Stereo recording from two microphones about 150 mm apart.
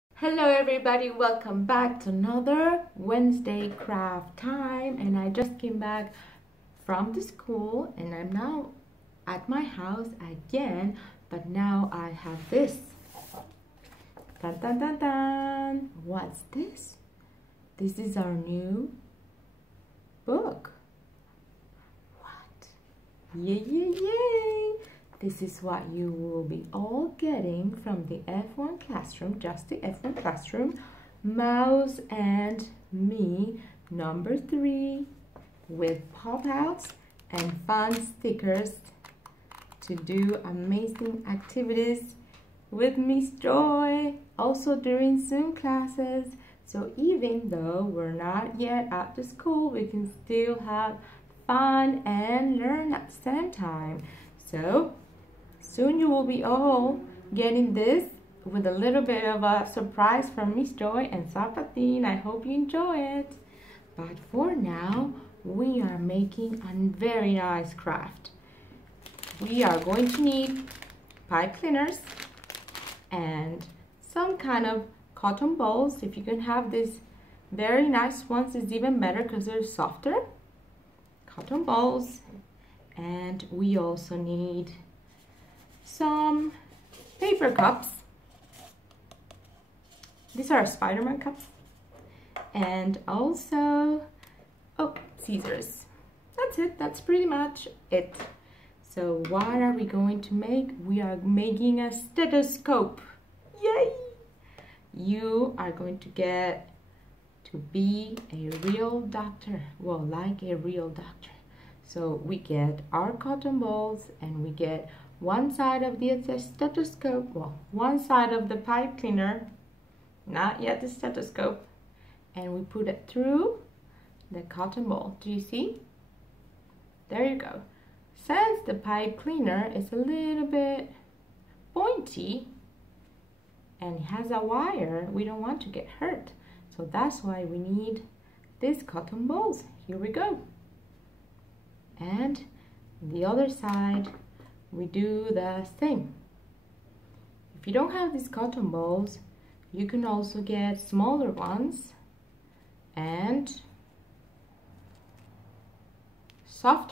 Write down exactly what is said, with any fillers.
Hello everybody, welcome back to another Wednesday craft time. And I just came back from the school and I'm now at my house again, but now I have this. Dun, dun, dun, dun. What's this? This is our new book. What? Yay, yay, yay! This is what you will be all getting from the F one Classroom, just the F one Classroom, Mouse and Me, number three, with pop-outs and fun stickers to do amazing activities with Miss Joy, also during Zoom classes. So even though we're not yet at the school, we can still have fun and learn at the same time. So soon you will be all getting this with a little bit of a surprise from Miss Joy and Sapatin. I hope you enjoy it. But for now, we are making a very nice craft. We are going to need pipe cleaners and some kind of cotton balls. If you can have these very nice ones, it's even better because they're softer. Cotton balls. And we also need some paper cups. These are Spider-Man cups. And also, oh, scissors. That's it. That's pretty much it. So what are we going to make? We are making a stethoscope. Yay! You are going to get to be a real doctor. Well, like a real doctor. So we get our cotton balls and we get one side of the stethoscope, well, one side of the pipe cleaner, not yet the stethoscope, and we put it through the cotton ball. Do you see? There you go. Since the pipe cleaner is a little bit pointy and has a wire, we don't want to get hurt. So that's why we need these cotton balls. Here we go. And the other side, we do the same. If you don't have these cotton balls, you can also get smaller ones and softer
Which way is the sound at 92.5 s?
Centre (ahead or behind).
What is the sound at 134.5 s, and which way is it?
Speech, 10° left (ahead or behind).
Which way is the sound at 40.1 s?
15° left (ahead or behind).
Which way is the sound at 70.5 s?
10° right (ahead or behind).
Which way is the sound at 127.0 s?
5° left (ahead or behind).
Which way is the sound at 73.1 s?
5° left (ahead or behind).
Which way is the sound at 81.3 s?
5° left (ahead or behind).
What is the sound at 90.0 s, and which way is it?
Speech, 5° left (ahead or behind).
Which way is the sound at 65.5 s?
15° left (ahead or behind).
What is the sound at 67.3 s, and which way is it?
Speech, 10° left (ahead or behind).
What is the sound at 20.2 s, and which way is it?
Speech, 20° left (ahead or behind).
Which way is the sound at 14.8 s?
15° left (ahead or behind).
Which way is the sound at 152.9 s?
5° left (ahead or behind).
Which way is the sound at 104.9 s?
5° left (ahead or behind).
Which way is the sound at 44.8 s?
15° left (ahead or behind).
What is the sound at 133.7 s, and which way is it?
A woman's voice, 10° left (ahead or behind).